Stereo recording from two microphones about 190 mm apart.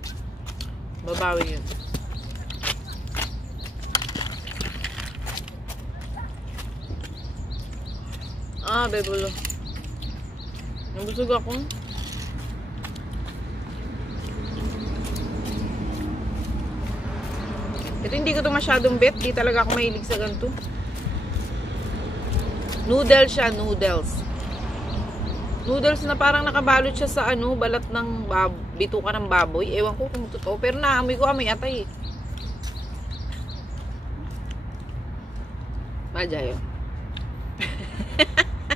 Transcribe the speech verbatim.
Babawi yun. Ah, bebulo. Nabusog ako. Ito hindi ko to masyadong bet. Di talaga ako mahilig sa ganito. Noodles siya, noodles. Noodles na parang nakabalot siya sa ano, balat ng bab bituka ng baboy. Ewan ko kung totoo. Pero naamoy ko, amoy atay eh. Majayo.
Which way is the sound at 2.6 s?
10° left (ahead or behind).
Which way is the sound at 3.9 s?
20° left (ahead or behind).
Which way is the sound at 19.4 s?
5° left (ahead or behind).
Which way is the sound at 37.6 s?
5° left (ahead or behind).